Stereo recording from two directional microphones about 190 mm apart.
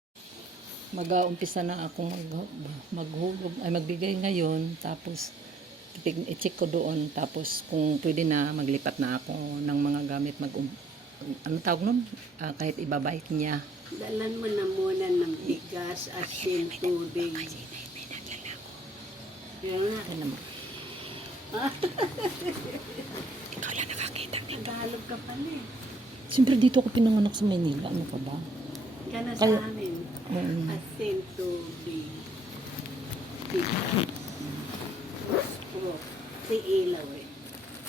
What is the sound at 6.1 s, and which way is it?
Speech, 45° right (ahead or behind).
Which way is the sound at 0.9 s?
40° right (ahead or behind).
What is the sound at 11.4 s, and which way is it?
Speech, 50° right (ahead or behind).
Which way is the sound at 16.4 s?
40° right (ahead or behind).